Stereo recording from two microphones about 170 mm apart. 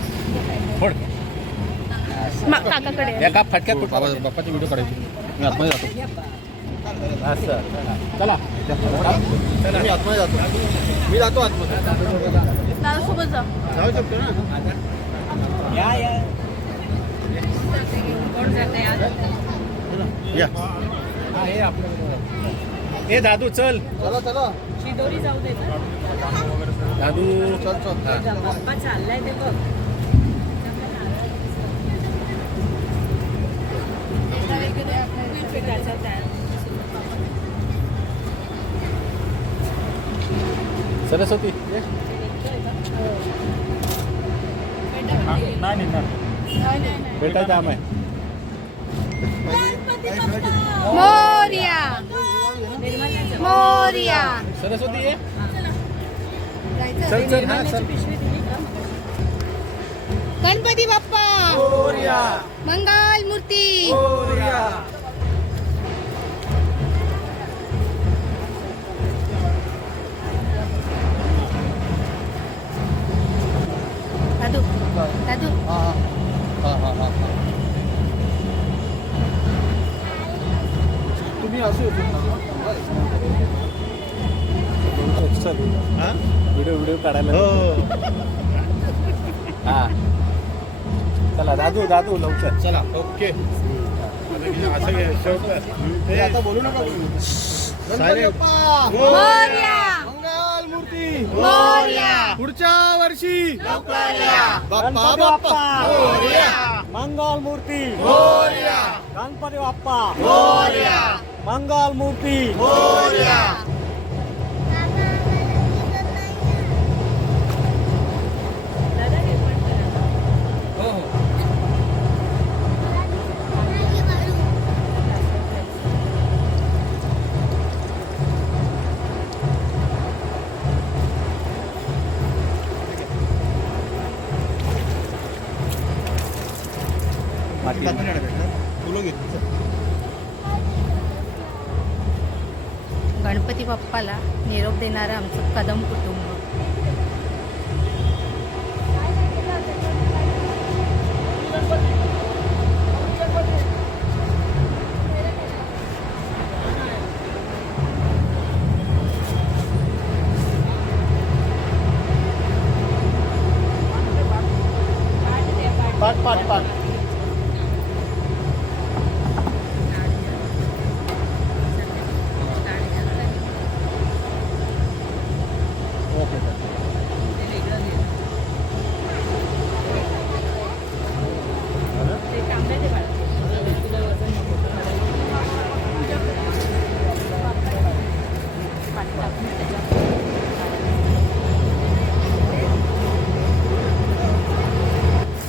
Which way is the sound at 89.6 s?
35° right (ahead or behind).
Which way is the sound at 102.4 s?
75° right (ahead or behind).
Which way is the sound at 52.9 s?
60° right (ahead or behind).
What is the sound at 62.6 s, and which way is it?
Speech, 50° left (ahead or behind).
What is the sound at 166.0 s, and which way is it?
Vehicle, 20° left (ahead or behind).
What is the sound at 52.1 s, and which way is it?
Music, 45° right (ahead or behind).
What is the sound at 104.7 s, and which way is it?
Speech, 45° right (ahead or behind).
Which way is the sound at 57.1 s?
10° right (ahead or behind).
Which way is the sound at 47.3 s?
45° right (ahead or behind).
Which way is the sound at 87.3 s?
75° left (ahead or behind).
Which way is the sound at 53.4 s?
Centre (ahead or behind).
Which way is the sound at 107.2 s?
5° left (ahead or behind).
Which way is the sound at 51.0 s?
Centre (ahead or behind).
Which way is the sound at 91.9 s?
15° right (ahead or behind).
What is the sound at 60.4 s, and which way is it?
Vehicle, 35° left (ahead or behind).